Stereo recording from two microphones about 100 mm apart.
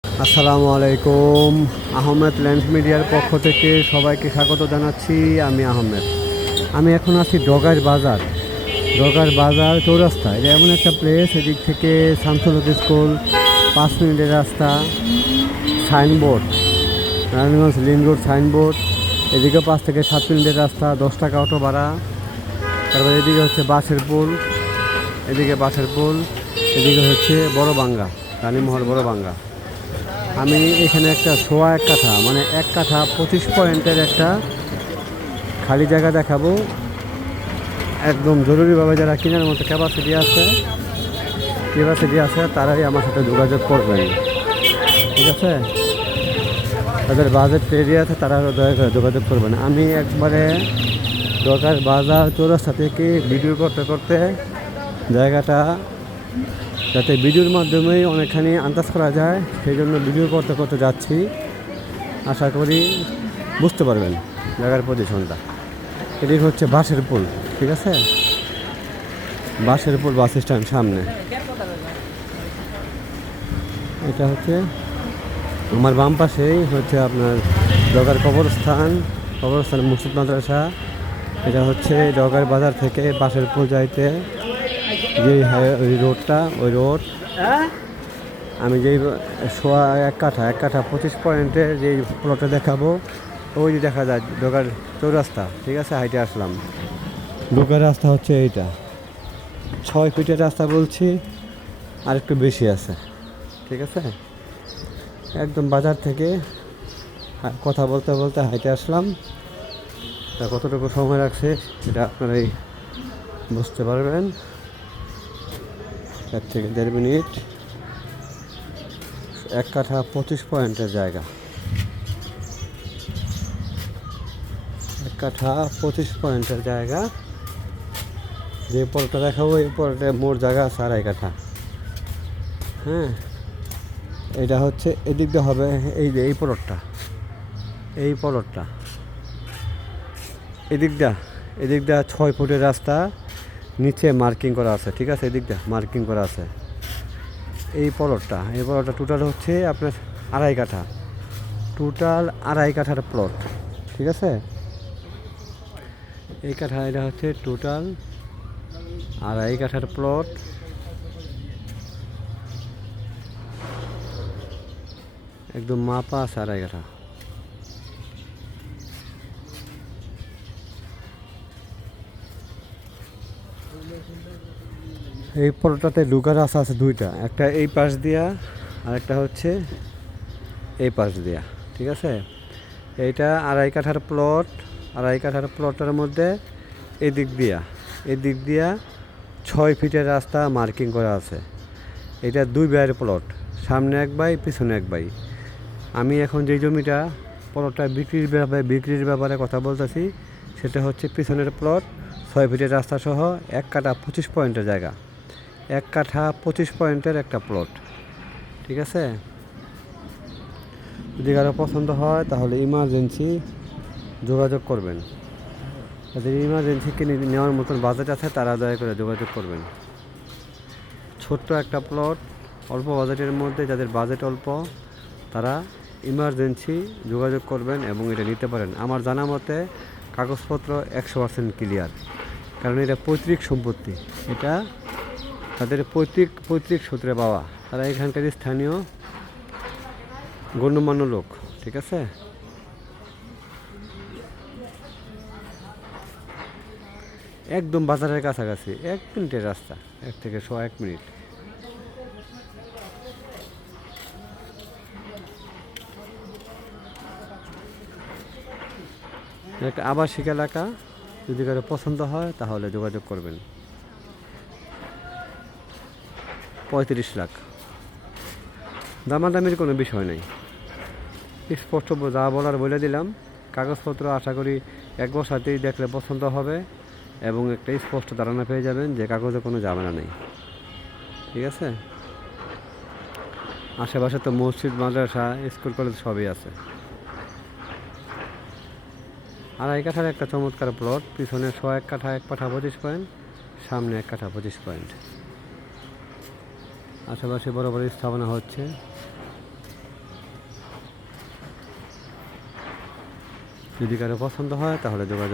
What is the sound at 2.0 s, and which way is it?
Speech, 10° right (ahead or behind).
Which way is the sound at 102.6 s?
35° right (ahead or behind).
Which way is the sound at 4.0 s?
10° left (ahead or behind).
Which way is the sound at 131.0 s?
50° right (ahead or behind).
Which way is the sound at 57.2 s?
45° right (ahead or behind).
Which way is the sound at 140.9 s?
Centre (ahead or behind).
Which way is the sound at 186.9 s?
Centre (ahead or behind).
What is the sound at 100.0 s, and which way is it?
Speech, 55° right (ahead or behind).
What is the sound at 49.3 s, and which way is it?
Speech, 60° right (ahead or behind).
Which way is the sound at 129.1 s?
40° right (ahead or behind).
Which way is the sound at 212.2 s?
35° right (ahead or behind).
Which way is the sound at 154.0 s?
35° right (ahead or behind).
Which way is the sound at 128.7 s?
55° right (ahead or behind).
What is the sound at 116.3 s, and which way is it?
Speech, 40° right (ahead or behind).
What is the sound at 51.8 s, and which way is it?
Speech, 30° right (ahead or behind).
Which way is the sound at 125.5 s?
65° right (ahead or behind).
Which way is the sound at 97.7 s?
90° right.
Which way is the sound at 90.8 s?
15° right (ahead or behind).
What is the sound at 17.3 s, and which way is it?
Speech, 25° right (ahead or behind).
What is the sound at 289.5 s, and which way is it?
Speech, 10° left (ahead or behind).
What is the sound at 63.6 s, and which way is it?
Speech, 90° right.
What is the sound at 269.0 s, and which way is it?
Speech, 15° left (ahead or behind).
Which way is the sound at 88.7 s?
45° right (ahead or behind).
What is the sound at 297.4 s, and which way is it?
Speech, 35° left (ahead or behind).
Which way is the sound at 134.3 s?
40° right (ahead or behind).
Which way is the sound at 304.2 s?
5° left (ahead or behind).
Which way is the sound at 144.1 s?
20° right (ahead or behind).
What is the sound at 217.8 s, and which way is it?
Speech, centre (ahead or behind).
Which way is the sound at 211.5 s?
10° right (ahead or behind).